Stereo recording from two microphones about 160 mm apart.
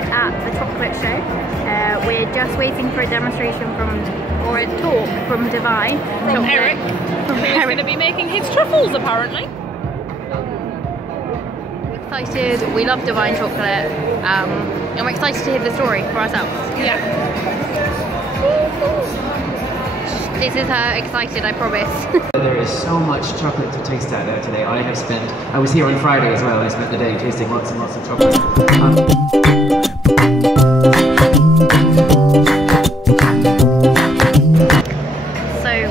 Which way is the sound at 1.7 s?
20° left (ahead or behind).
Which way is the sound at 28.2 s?
Centre (ahead or behind).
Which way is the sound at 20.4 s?
10° right (ahead or behind).